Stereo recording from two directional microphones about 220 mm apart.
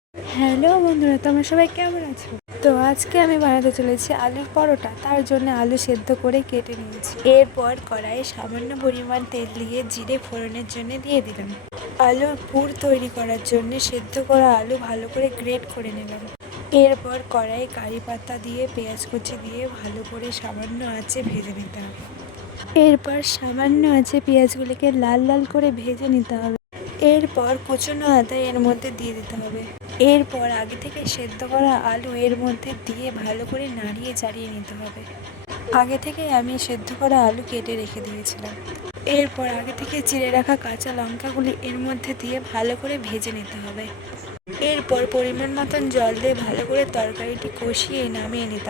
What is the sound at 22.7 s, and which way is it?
Speech, 50° left (ahead or behind).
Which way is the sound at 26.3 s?
45° left (ahead or behind).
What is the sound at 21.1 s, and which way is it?
Speech, 45° left (ahead or behind).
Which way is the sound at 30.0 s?
45° left (ahead or behind).